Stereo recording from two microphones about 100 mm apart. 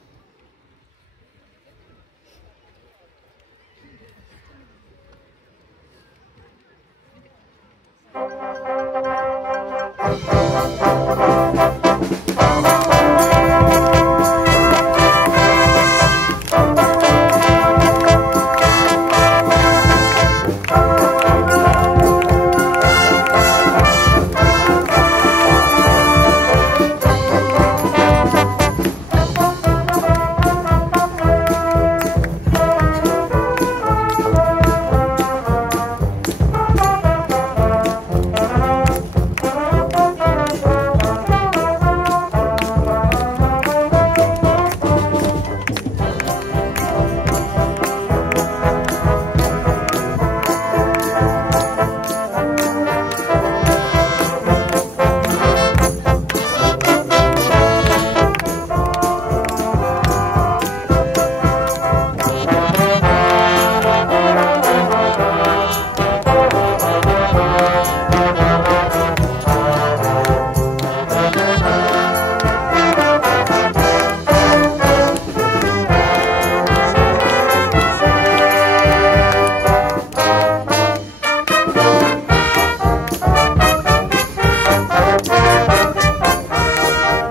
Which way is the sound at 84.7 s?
20° right (ahead or behind).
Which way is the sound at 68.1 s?
Centre (ahead or behind).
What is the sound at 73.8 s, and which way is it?
Music, 30° left (ahead or behind).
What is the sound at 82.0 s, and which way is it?
Music, 20° left (ahead or behind).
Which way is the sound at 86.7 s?
30° left (ahead or behind).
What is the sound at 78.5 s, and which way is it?
Music, 25° right (ahead or behind).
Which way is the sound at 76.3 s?
20° left (ahead or behind).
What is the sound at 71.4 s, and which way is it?
Music, 45° left (ahead or behind).